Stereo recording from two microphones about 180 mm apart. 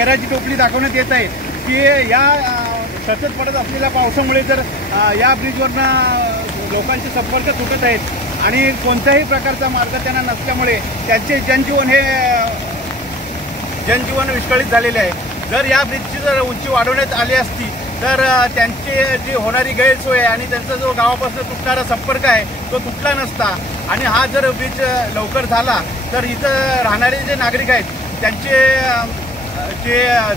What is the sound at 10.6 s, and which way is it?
Speech, 65° right (ahead or behind).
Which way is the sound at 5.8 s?
75° right (ahead or behind).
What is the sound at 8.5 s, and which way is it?
Speech, 75° right (ahead or behind).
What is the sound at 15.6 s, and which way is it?
Speech, centre (ahead or behind).